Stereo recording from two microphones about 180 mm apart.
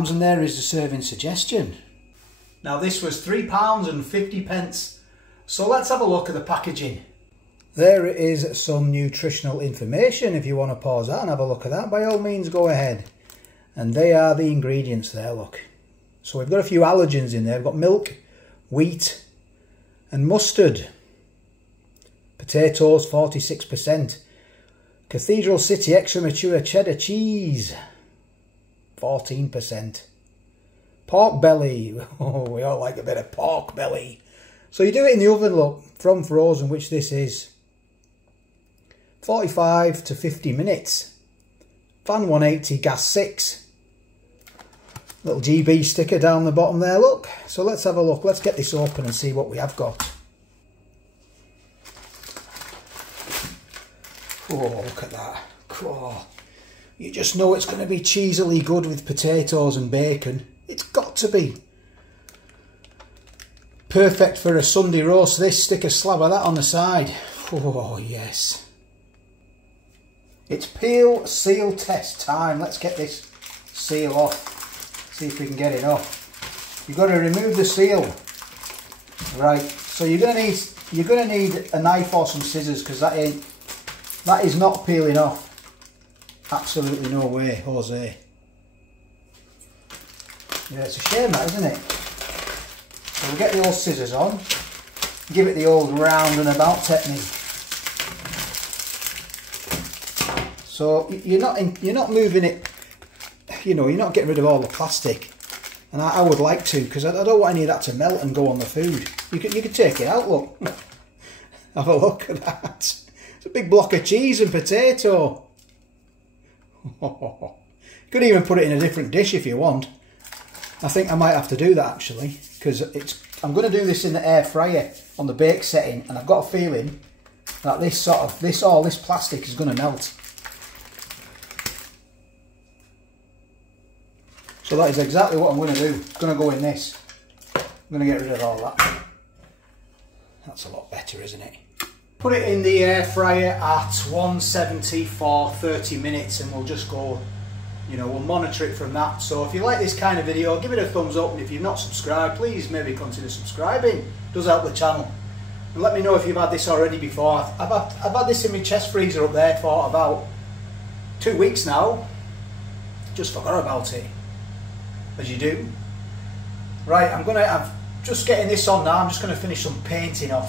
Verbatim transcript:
And there is the serving suggestion. Now this was three pounds and fifty pence. So let's have a look at the packaging. There is some nutritional information. If you want to pause that and have a look at that, by all means go ahead. And they are the ingredients there, look. So we've got a few allergens in there. We've got milk, wheat and mustard. Potatoes, forty-six percent. Cathedral City extra mature cheddar cheese, fourteen percent. Pork belly, oh, we all like a bit of pork belly. So you do it in the oven, look, from frozen, which this is. forty-five to fifty minutes. Fan one eighty, gas six. Little G B sticker down the bottom there, look. So let's have a look. Let's get this open and see what we have got. Oh, look at that. Oh, you just know it's going to be cheesily good with potatoes and bacon. It's got to be. Perfect for a Sunday roast, this. Stick a slab of that on the side. Oh, yes. It's peel seal test time. Let's get this seal off. See if we can get it off. You've got to remove the seal. Right, so you're going to need, you're going to need a knife or some scissors, because that ain't... That is not peeling off. Absolutely no way, Jose. Yeah, it's a shame that, isn't it? So we'll get the old scissors on. Give it the old round and about technique. So you're not in, you're not moving it. You know, you're not getting rid of all the plastic. And I, I would like to, because I, I don't want any of that to melt and go on the food. You could you could take it out. Look, have a look at that. It's a big block of cheese and potato. You could even put it in a different dish if you want. I think I might have to do that actually, because it's. I'm going to do this in the air fryer on the bake setting, and I've got a feeling that this sort of this all this plastic is going to melt. So that is exactly what I'm going to do. I'm going to go in this. I'm going to get rid of all that. That's a lot better, isn't it? Put it in the air fryer at one seventy for thirty minutes, and we'll just go, you know, we'll monitor it from that. So if you like this kind of video, give it a thumbs up, and if you've not subscribed, please maybe consider subscribing. It does help the channel. And let me know if you've had this already before. I've had, I've had this in my chest freezer up there for about two weeks now. Just forgot about it, as you do. Right, I'm gonna, I'm just getting this on now. I'm just gonna finish some painting off.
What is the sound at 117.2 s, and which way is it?
Speech, 45° right (ahead or behind).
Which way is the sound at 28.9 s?
10° left (ahead or behind).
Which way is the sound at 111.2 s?
40° right (ahead or behind).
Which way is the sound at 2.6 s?
Centre (ahead or behind).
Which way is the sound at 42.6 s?
15° left (ahead or behind).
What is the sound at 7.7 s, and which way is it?
Speech, 10° left (ahead or behind).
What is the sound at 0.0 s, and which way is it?
Speech, 30° left (ahead or behind).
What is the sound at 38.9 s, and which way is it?
Speech, 15° left (ahead or behind).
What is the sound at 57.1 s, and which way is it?
Speech, 35° right (ahead or behind).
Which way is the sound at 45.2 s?
20° left (ahead or behind).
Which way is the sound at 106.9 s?
40° right (ahead or behind).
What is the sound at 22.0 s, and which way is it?
Speech, 10° left (ahead or behind).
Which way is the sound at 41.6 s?
15° left (ahead or behind).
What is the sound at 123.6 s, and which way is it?
Speech, 25° right (ahead or behind).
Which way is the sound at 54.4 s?
Centre (ahead or behind).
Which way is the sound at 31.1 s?
10° left (ahead or behind).